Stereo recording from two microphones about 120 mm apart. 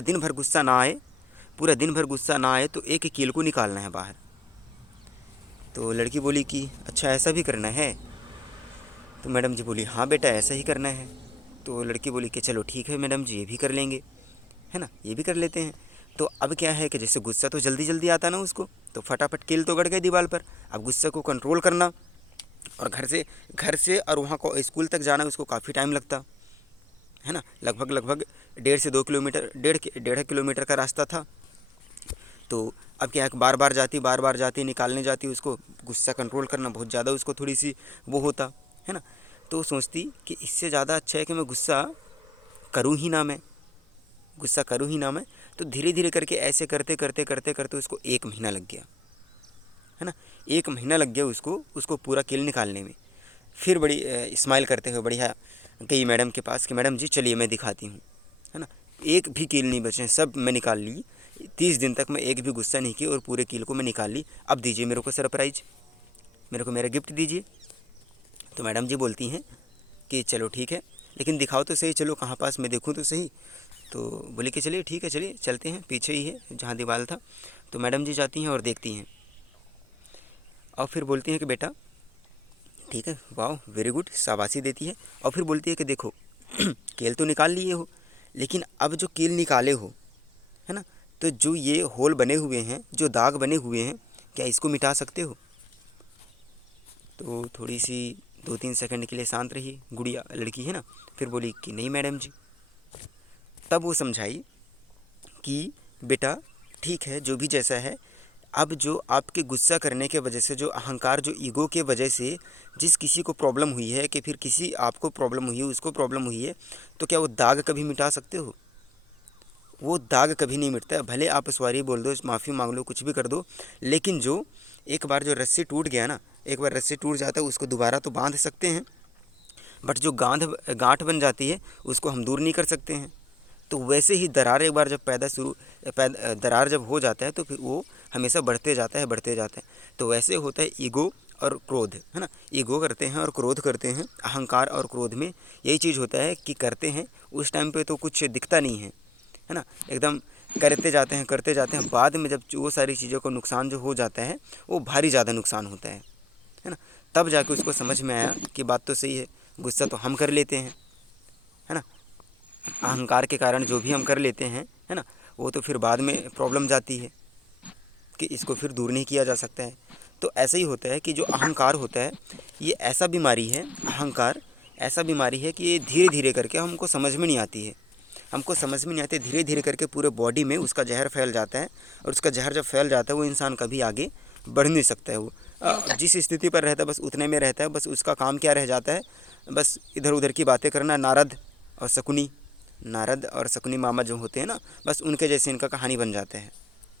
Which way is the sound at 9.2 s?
20° right (ahead or behind).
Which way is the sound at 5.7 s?
20° right (ahead or behind).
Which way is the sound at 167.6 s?
10° right (ahead or behind).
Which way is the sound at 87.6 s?
20° right (ahead or behind).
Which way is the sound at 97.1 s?
15° right (ahead or behind).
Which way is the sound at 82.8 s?
20° right (ahead or behind).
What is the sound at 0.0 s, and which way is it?
Speech, 25° right (ahead or behind).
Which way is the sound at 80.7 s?
15° right (ahead or behind).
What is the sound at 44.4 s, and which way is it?
Speech, 20° right (ahead or behind).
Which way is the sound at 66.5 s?
20° right (ahead or behind).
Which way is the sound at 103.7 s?
20° right (ahead or behind).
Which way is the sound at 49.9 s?
20° right (ahead or behind).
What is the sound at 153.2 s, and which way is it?
A man's voice, 20° right (ahead or behind).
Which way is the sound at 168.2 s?
20° right (ahead or behind).